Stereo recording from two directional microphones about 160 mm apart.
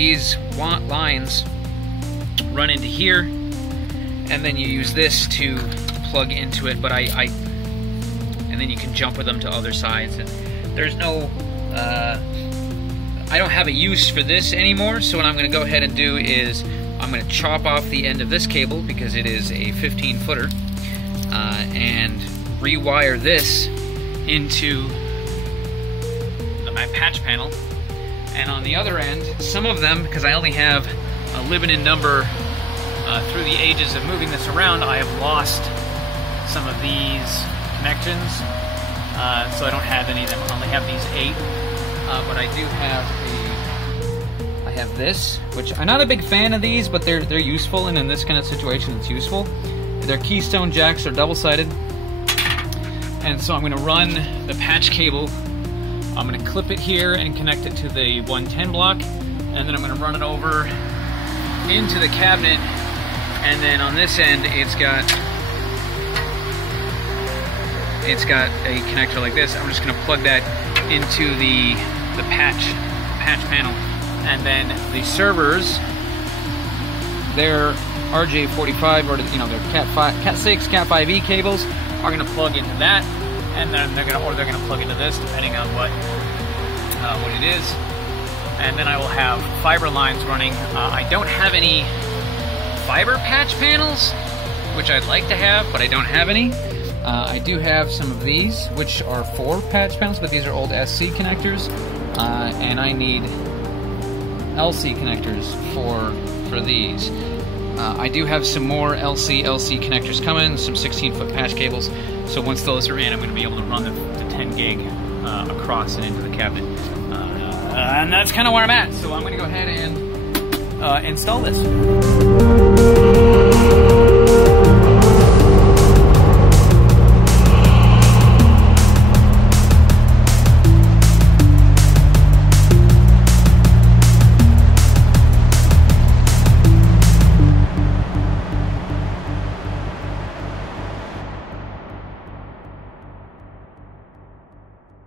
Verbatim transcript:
These lines run into here, and then you use this to plug into it, but I, I and then you can jumper them to other sides, and there's no uh, I don't have a use for this anymore. So what I'm going to go ahead and do is I'm going to chop off the end of this cable because it is a fifteen footer, uh, and rewire this into my patch panel. And on the other end, some of them, because I only have a limited number uh, through the ages of moving this around, I have lost some of these connections, uh, so I don't have any of them. I only have these eight, uh, but I do have the, I have this, which I'm not a big fan of these, but they're they're useful, and in this kind of situation, it's useful. They're Keystone jacks, they're double-sided, and so I'm going to run the patch cable. I'm going to clip it here and connect it to the one ten block, and then I'm going to run it over into the cabinet, and then on this end it's got it's got a connector like this. I'm just going to plug that into the the patch patch panel, and then the servers, they're R J forty-five, or you know, they're Cat five, Cat six, Cat five E cables are going to plug into that, and then they're going to, or they're going to plug into this, depending on what uh, what it is. And then I will have fiber lines running. Uh, I don't have any fiber patch panels, which I'd like to have, but I don't have any. Uh, I do have some of these, which are four patch panels, but these are old S C connectors, uh, and I need L C connectors for for these. Uh, I do have some more L C L C connectors coming, some sixteen foot patch cables. So once those are in, I'm going to be able to run the, the ten gig uh, across and into the cabinet. Uh, and that's kind of where I'm at. So I'm going to go ahead and uh, install this.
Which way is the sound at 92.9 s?
15° right (ahead or behind).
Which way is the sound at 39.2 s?
5° right (ahead or behind).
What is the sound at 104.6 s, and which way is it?
Speech, 20° right (ahead or behind).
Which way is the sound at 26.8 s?
Centre (ahead or behind).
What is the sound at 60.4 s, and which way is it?
Speech, centre (ahead or behind).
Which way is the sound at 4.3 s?
Centre (ahead or behind).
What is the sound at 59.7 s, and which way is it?
Speech, 20° right (ahead or behind).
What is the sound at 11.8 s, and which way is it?
Speech, 20° right (ahead or behind).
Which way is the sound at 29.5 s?
15° left (ahead or behind).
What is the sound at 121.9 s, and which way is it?
Music, centre (ahead or behind).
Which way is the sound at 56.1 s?
25° right (ahead or behind).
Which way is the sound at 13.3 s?
Centre (ahead or behind).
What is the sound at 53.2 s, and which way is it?
Speech, 15° right (ahead or behind).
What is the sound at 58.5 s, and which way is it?
Speech, 35° right (ahead or behind).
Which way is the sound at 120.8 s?
15° left (ahead or behind).